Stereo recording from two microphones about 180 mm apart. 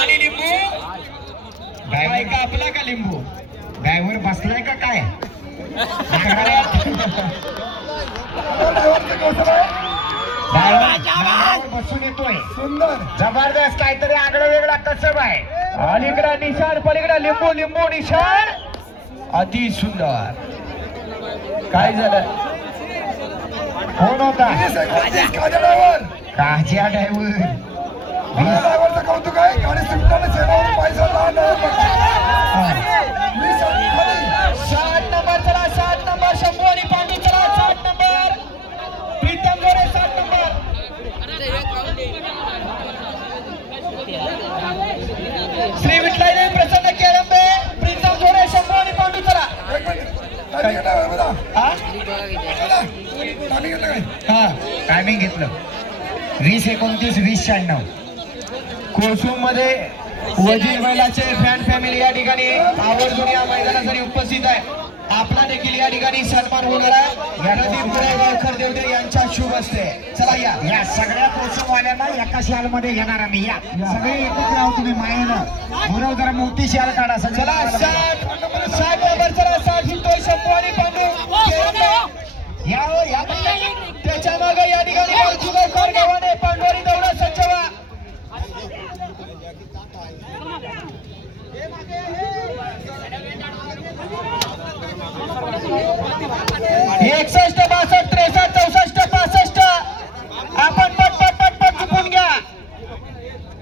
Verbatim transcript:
आणि लिंबू ड्रायव्हर का आपला का लिंबू ड्रायव्हर बसलाय का काय बसून येतोय सुंदर जबरदस्त काहीतरी आगळं वेगळा कसब आहे अलीकडा निशाण पलीकडा लिंबू लिंबू निशाण अति सुंदर काय झालं कोण होता काज्या ड्रायव्हर ड्रायव्हरचं कौतुक आहे गाडी सुटताना शेणावर पैसा सात नंबर चला सात नंबर शंभू आणि पांडू चला सात नंबर प्रीतम गोरे सात नंबर श्री विठ्ठलाई प्रसन्न केळंबे प्रीतम गोरे शंभू आणि पांडू चला टायमिंग घेतलं वीस एकोणतीस वीस शहाण्णव कोसुम मध्ये वजीर बैलाचे फॅन फॅमिली या ठिकाणी आवर्जून या मैदानासाठी उपस्थित आहे आपला देखील या ठिकाणी सन्मान होणार आहे प्रदीप गुरेगावकर देवते यांच्या शुभ हस्ते चला या या सगळ्या कोसुमवाल्यांना एका शाल मध्ये घेणार आम्ही या सगळे एकत्र आहोत तुम्ही मायेनं गुरव जरा मोठी शाल काढा चला साठ साठ नंबर चला साठ हिंदोय शंभू आणि पांडू या या त्याच्या मागे या ठिकाणी गावाने पांडवरी दौडा सज्जवा एकसष्ट बासष्ट त्रेसष्ट चौसष्ट पासष्ट आपण पट पट पट पट चुकून घ्या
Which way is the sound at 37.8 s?
35° right (ahead or behind).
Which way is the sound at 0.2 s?
60° left (ahead or behind).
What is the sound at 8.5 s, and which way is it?
A man's voice, 25° left (ahead or behind).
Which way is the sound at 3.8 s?
65° left (ahead or behind).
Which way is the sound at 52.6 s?
75° left (ahead or behind).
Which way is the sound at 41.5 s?
60° left (ahead or behind).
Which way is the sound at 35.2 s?
25° right (ahead or behind).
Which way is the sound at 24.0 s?
Centre (ahead or behind).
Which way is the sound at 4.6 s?
40° left (ahead or behind).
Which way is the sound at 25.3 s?
5° left (ahead or behind).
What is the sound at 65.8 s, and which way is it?
A man's voice, 50° right (ahead or behind).